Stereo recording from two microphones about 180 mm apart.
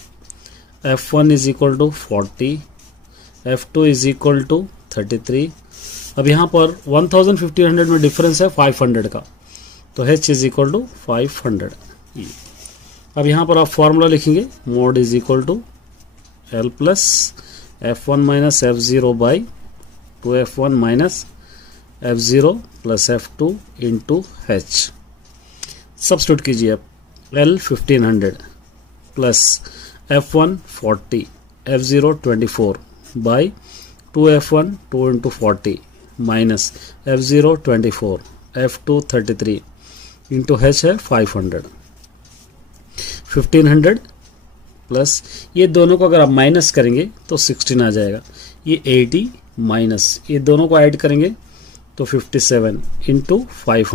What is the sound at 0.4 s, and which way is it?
Speech, 55° left (ahead or behind).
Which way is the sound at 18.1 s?
55° left (ahead or behind).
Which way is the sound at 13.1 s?
50° left (ahead or behind).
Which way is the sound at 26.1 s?
55° left (ahead or behind).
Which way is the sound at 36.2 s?
60° left (ahead or behind).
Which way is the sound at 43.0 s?
55° left (ahead or behind).